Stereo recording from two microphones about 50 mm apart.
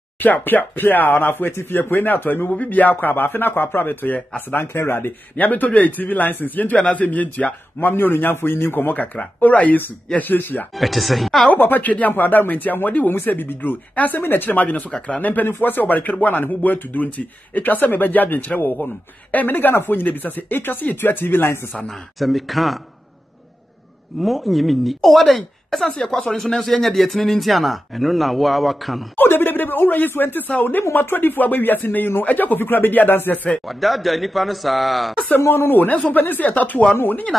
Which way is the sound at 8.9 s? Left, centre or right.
Left.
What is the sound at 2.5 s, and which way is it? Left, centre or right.
Speech, left.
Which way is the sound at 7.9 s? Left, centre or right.
Left.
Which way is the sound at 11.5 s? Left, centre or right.
Left.